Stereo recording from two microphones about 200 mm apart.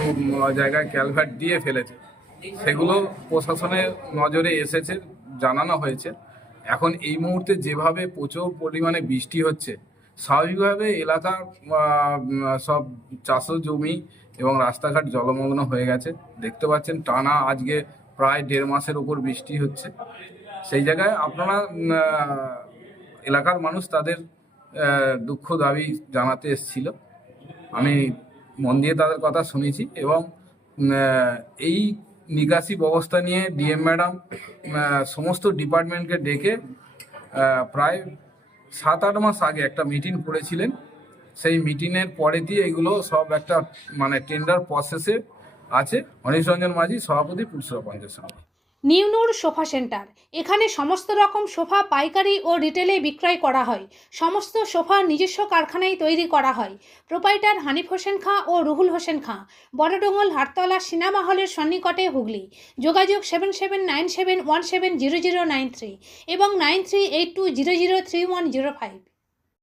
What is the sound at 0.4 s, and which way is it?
Speech, 5° left (ahead or behind).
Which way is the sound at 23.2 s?
10° left (ahead or behind).